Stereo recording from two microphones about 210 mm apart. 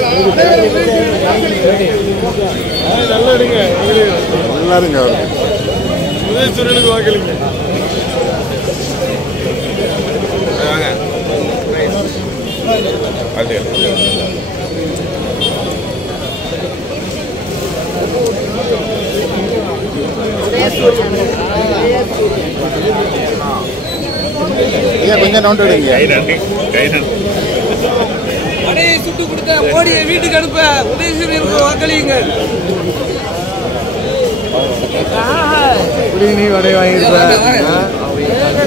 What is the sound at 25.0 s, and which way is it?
Speech, 20° right (ahead or behind).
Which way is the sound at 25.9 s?
45° right (ahead or behind).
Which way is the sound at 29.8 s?
10° right (ahead or behind).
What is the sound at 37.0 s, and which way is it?
Speech, 40° right (ahead or behind).